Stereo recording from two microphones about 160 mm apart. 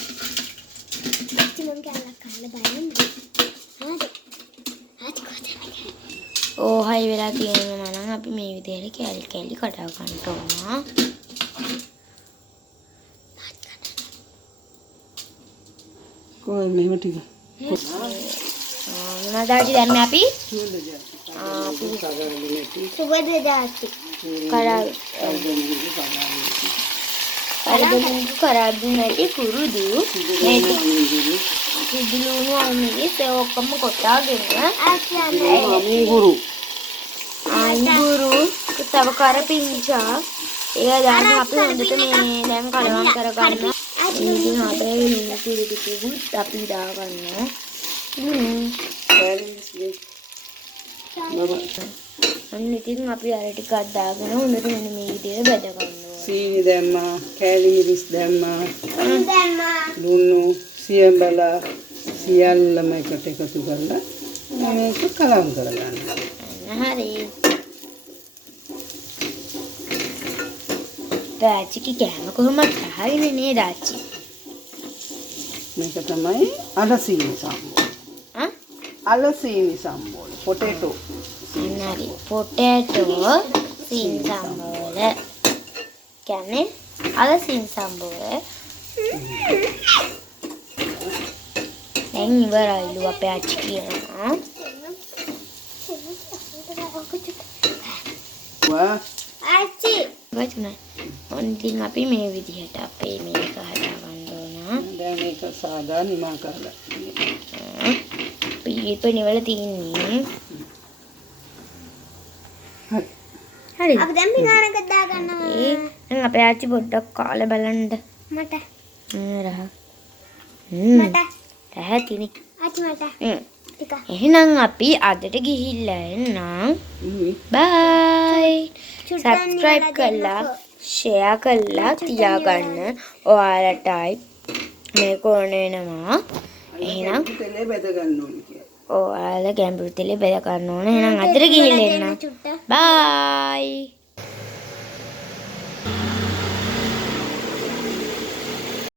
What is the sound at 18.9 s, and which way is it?
Speech, 15° right (ahead or behind).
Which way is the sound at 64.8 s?
55° right (ahead or behind).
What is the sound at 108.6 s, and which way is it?
Speech, 5° right (ahead or behind).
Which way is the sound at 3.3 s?
25° left (ahead or behind).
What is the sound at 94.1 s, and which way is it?
Dishes, 10° right (ahead or behind).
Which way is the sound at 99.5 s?
30° left (ahead or behind).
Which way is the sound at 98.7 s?
25° right (ahead or behind).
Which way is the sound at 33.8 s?
15° right (ahead or behind).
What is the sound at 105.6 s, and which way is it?
Speech, 35° right (ahead or behind).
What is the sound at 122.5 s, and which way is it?
A woman's voice, 55° left (ahead or behind).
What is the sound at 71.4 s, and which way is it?
Speech, 10° right (ahead or behind).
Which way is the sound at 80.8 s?
20° right (ahead or behind).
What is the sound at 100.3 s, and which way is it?
Speech, centre (ahead or behind).